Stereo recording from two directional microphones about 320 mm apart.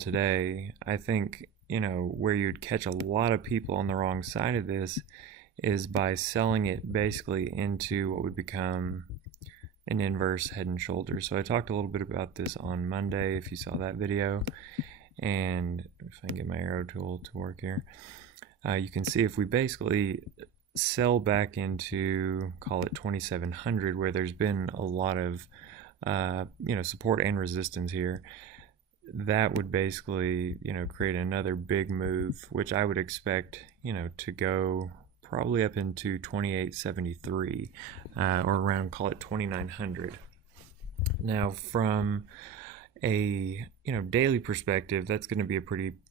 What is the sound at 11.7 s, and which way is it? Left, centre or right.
Speech, right.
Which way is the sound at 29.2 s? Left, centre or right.
Centre.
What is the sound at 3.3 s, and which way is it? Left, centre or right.
Speech, right.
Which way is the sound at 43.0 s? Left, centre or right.
Centre.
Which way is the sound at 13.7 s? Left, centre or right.
Right.